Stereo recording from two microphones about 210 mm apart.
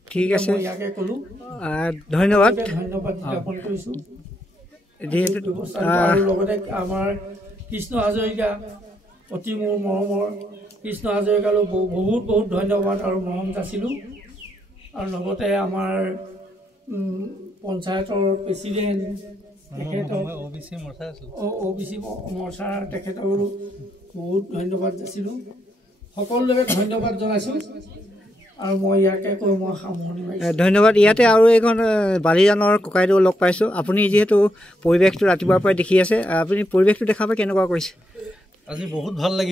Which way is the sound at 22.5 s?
5° left (ahead or behind).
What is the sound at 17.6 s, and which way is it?
Speech, 20° right (ahead or behind).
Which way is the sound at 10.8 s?
5° right (ahead or behind).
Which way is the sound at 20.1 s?
10° right (ahead or behind).